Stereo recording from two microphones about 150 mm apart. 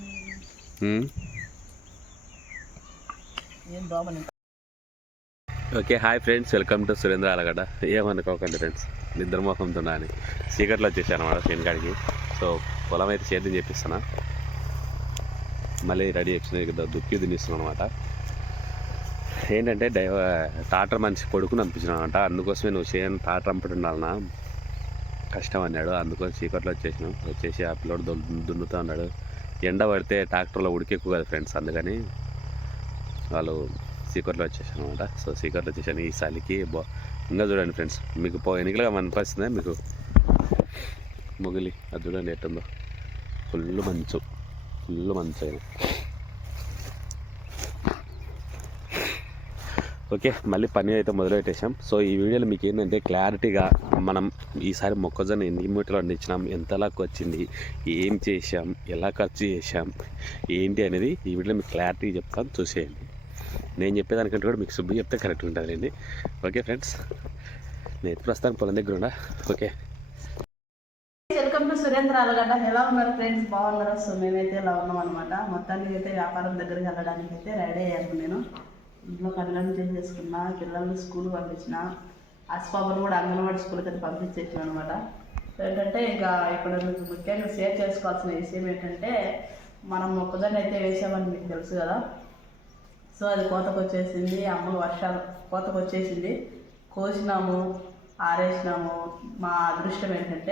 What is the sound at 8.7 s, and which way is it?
Speech, 75° left (ahead or behind).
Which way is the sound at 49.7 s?
10° right (ahead or behind).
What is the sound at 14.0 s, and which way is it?
Vehicle, 85° left.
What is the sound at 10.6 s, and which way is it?
Speech, 10° right (ahead or behind).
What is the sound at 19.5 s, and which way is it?
Speech, 10° right (ahead or behind).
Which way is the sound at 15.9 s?
25° right (ahead or behind).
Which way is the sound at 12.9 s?
15° right (ahead or behind).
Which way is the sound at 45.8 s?
30° right (ahead or behind).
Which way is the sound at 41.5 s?
5° left (ahead or behind).